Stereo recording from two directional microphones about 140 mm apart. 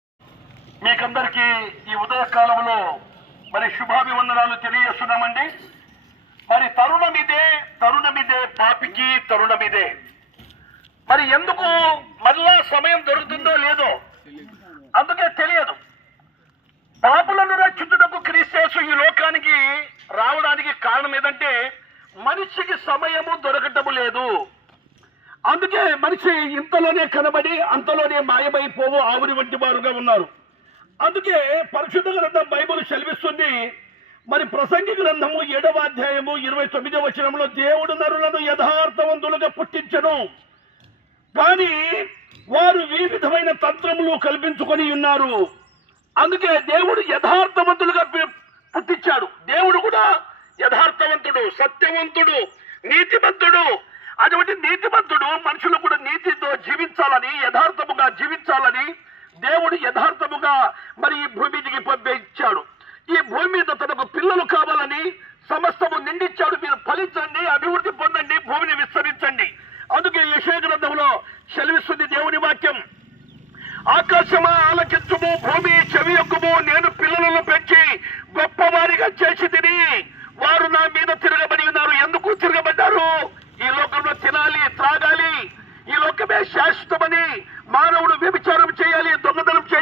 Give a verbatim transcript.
మీకందరికీ ఈ ఉదయకాలంలో మరి శుభాభివందనాలు తెలియజేస్తున్నామండి. మరి తరుణమిదే తరుణమిదే పాపికి తరుణమిదే. మరి ఎందుకు మళ్ళా సమయం దొరుకుతుందో లేదో అందుకే తెలియదు. పాపులను రక్షించుటకు క్రీస్తు ఈ లోకానికి రావడానికి కారణం ఏదంటే మనిషికి సమయము దొరకటము లేదు. అందుకే మనిషి ఇంతలోనే కనబడి అంతలోనే మాయమైపోవు ఆవురి వంటి వారుగా ఉన్నారు. అందుకే పరిశుద్ధ గ్రంథం బైబిల్ సెలవిస్తుంది. మరి ప్రసంగి గ్రంథము ఏడవ అధ్యాయము ఇరవై తొమ్మిదవ వచనంలో దేవుడు నరులను యథార్థవంతులుగా పుట్టించెను, కానీ వారు ఈ విధమైన తంత్రములు కల్పించుకొని ఉన్నారు. అందుకే దేవుడు యథార్థవంతులుగా పుట్టించాడు. దేవుడు కూడా యథార్థవంతుడు, సత్యవంతుడు, నీతిమంతుడు. అటువంటి నీతిమంతుడు మనుషులు కూడా నీతితో జీవించాలని, యథార్థముగా జీవించాలని దేవుడు యథార్థముగా మరి ఈ భూమి మీదకి పంపించాడు. ఈ భూమి మీద తనకు పిల్లలు కావాలని సమస్తము నిండించాడు. మీరు ఫలించండి, అభివృద్ధి పొందండి, భూమిని విస్తరించండి. అందుకే యెషయా గ్రంథంలో సెలవిస్తుంది దేవుని వాక్యం, ఆకాశమా ఆలకించుము, భూమి చెవి యొక్కుము, నేను పిల్లలను పెంచి గొప్పవారిగా చేసి తిని వారు నా మీద తిరగబడి ఉన్నారు. ఎందుకు తిరగబడ్డారు? ఈ లోకంలో తినాలి, త్రాగాలి, ఈ లోకమే శాశ్వతమని, మానవుడు వ్యభిచారం చేయాలి, దొంగతనం చేయాలి.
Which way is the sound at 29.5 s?
60° right (ahead or behind).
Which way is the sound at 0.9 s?
15° right (ahead or behind).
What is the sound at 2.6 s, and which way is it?
Speech, centre (ahead or behind).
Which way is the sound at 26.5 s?
30° right (ahead or behind).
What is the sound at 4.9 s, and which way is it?
Speech, 20° left (ahead or behind).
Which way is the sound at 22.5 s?
5° left (ahead or behind).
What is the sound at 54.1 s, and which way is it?
A man's voice, 10° left (ahead or behind).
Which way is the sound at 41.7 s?
45° right (ahead or behind).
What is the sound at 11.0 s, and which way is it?
A man's voice, 25° left (ahead or behind).